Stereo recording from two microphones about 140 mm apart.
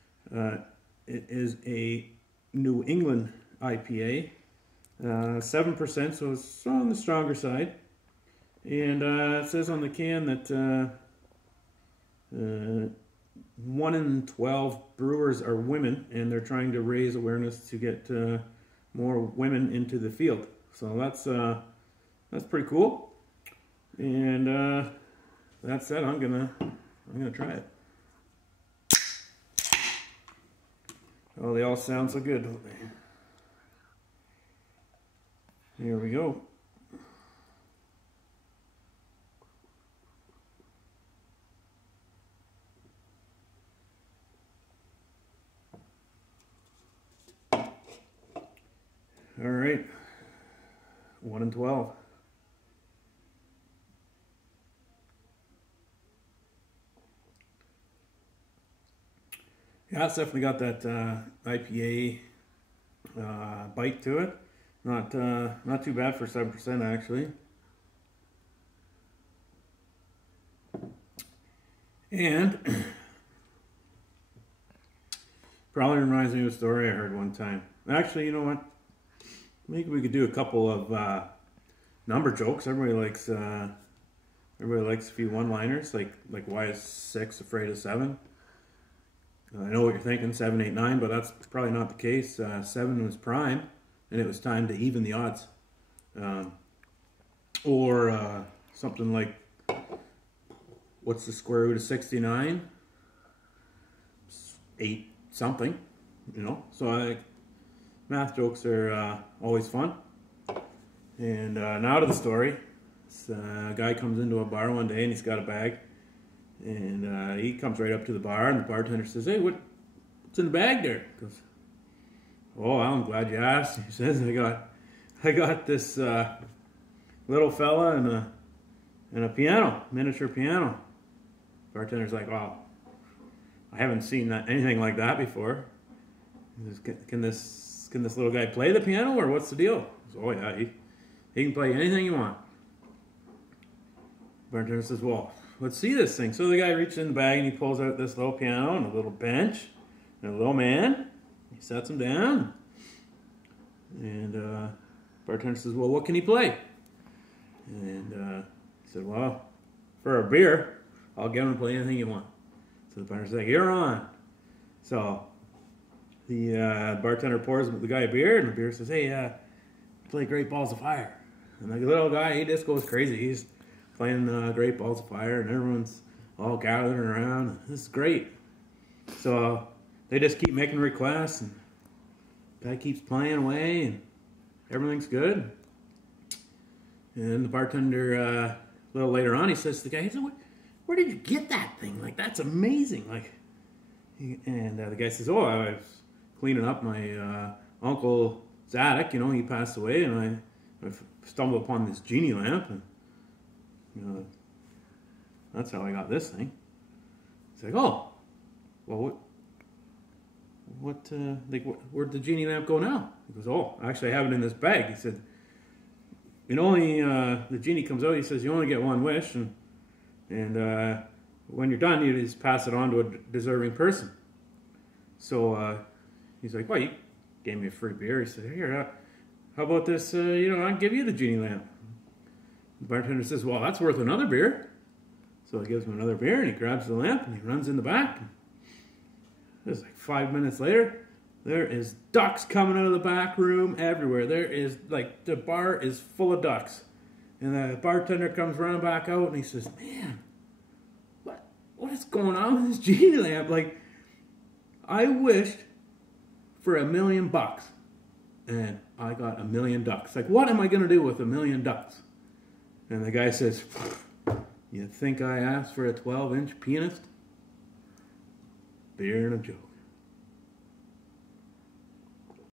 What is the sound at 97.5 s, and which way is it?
Speech, 20° left (ahead or behind).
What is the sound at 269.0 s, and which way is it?
Speech, 10° left (ahead or behind).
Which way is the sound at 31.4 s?
15° left (ahead or behind).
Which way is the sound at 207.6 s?
10° left (ahead or behind).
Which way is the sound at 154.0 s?
15° left (ahead or behind).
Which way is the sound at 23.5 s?
20° left (ahead or behind).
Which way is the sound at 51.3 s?
10° left (ahead or behind).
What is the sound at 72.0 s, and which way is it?
Speech, 10° left (ahead or behind).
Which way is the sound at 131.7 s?
15° left (ahead or behind).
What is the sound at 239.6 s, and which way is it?
Speech, 10° left (ahead or behind).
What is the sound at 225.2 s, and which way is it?
Speech, 10° left (ahead or behind).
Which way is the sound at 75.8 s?
15° left (ahead or behind).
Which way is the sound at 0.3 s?
15° left (ahead or behind).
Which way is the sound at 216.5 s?
10° left (ahead or behind).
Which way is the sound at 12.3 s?
15° left (ahead or behind).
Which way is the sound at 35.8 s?
10° left (ahead or behind).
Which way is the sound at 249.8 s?
10° left (ahead or behind).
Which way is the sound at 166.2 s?
10° left (ahead or behind).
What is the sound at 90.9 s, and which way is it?
Speech, 20° left (ahead or behind).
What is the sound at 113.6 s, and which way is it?
Speech, 15° left (ahead or behind).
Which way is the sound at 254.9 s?
10° left (ahead or behind).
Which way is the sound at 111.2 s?
15° left (ahead or behind).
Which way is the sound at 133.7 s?
10° left (ahead or behind).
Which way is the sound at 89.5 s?
15° left (ahead or behind).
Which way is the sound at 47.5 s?
20° left (ahead or behind).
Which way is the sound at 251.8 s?
10° left (ahead or behind).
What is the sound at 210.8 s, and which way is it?
Speech, 5° left (ahead or behind).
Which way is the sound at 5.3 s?
15° left (ahead or behind).